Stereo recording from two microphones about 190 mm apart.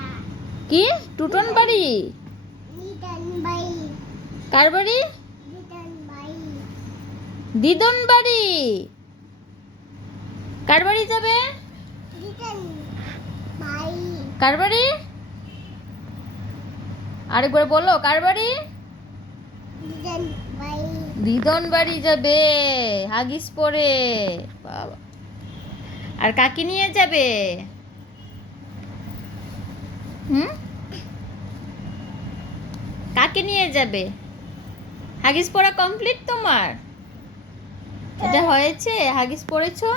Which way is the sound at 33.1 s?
40° left (ahead or behind).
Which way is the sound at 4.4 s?
25° left (ahead or behind).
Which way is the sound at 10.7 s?
40° left (ahead or behind).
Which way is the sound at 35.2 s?
40° left (ahead or behind).